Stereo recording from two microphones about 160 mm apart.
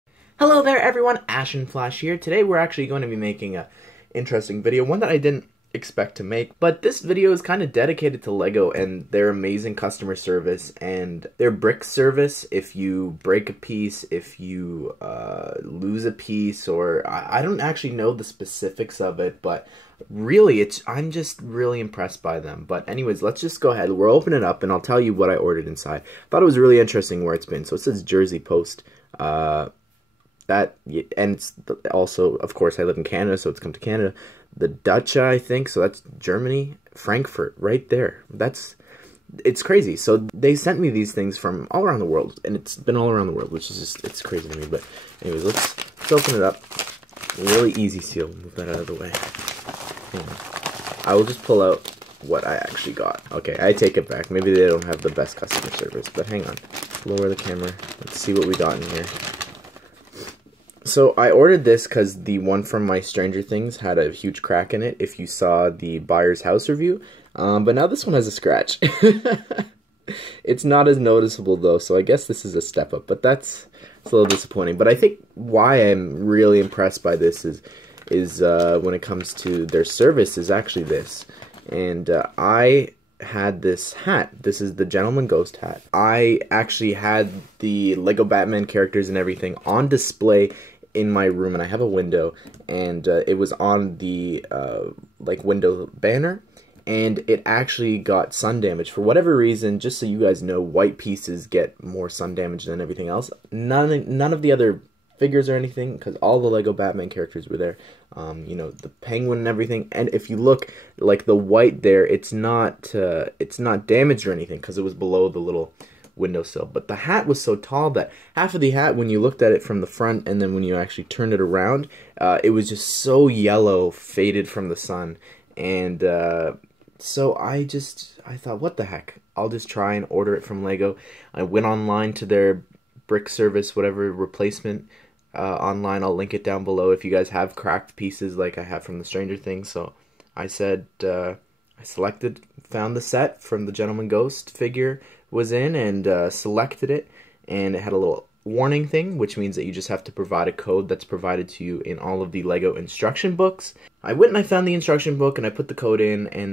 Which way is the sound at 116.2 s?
5° right (ahead or behind).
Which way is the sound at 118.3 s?
30° right (ahead or behind).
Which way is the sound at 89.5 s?
10° right (ahead or behind).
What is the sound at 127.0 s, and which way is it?
Speech, 30° right (ahead or behind).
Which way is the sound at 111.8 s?
10° right (ahead or behind).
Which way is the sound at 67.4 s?
35° right (ahead or behind).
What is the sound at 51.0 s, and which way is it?
Speech, 15° right (ahead or behind).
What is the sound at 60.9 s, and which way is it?
Speech, 30° right (ahead or behind).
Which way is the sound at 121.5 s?
20° right (ahead or behind).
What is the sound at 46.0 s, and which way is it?
Speech, 20° right (ahead or behind).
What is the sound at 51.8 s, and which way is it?
Speech, 25° right (ahead or behind).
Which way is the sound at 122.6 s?
30° right (ahead or behind).